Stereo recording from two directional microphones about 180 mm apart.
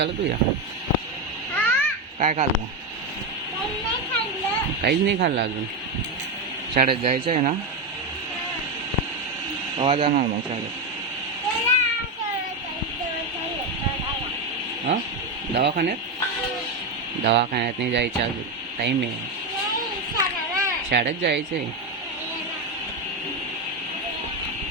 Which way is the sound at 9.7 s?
30° right (ahead or behind).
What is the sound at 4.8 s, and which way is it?
Speech, 60° right (ahead or behind).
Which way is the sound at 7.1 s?
45° right (ahead or behind).